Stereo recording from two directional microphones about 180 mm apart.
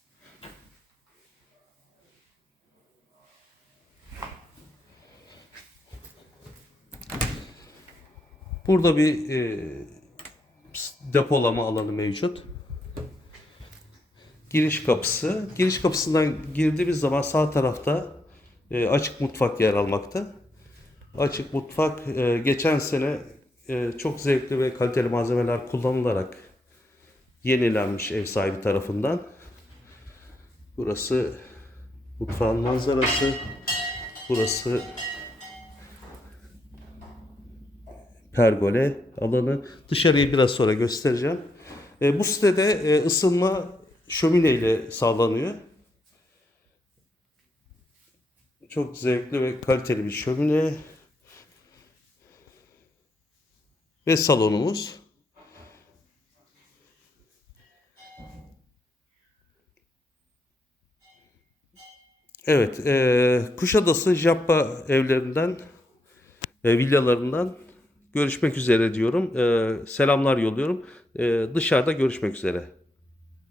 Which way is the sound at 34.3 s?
15° left (ahead or behind).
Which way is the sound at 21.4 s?
15° left (ahead or behind).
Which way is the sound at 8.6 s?
15° left (ahead or behind).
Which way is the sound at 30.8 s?
15° left (ahead or behind).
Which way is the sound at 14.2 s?
15° left (ahead or behind).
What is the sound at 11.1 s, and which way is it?
Speech, 10° left (ahead or behind).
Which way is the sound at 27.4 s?
15° left (ahead or behind).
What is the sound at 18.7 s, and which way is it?
Speech, 10° left (ahead or behind).